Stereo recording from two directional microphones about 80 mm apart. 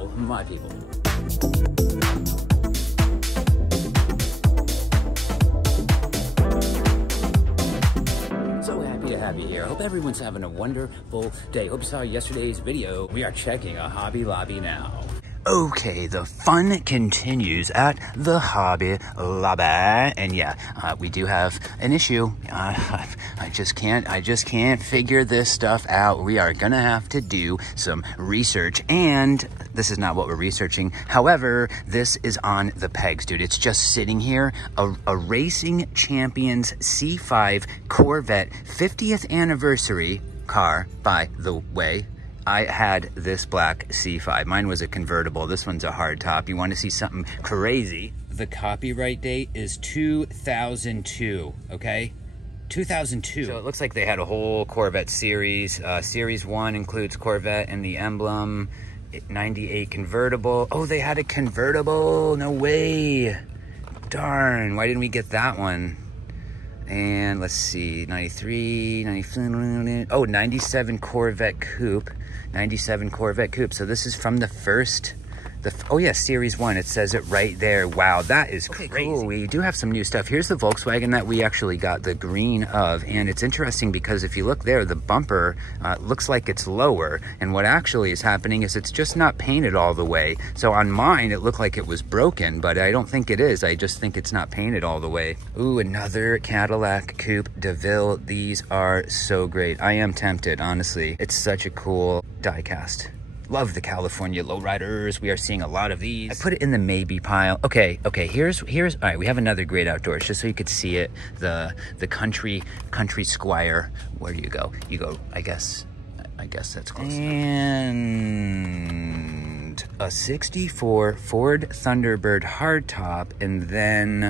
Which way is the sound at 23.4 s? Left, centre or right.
Right.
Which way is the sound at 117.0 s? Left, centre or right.
Right.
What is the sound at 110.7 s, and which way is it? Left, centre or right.
Speech, centre.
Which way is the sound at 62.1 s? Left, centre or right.
Right.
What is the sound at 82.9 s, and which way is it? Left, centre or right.
Speech, right.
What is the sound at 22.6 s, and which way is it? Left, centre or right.
Speech, right.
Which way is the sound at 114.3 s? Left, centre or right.
Right.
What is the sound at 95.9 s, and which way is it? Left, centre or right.
Speech, right.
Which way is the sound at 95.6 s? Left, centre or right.
Right.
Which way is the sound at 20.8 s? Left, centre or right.
Right.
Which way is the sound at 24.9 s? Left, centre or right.
Right.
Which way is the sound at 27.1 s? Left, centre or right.
Right.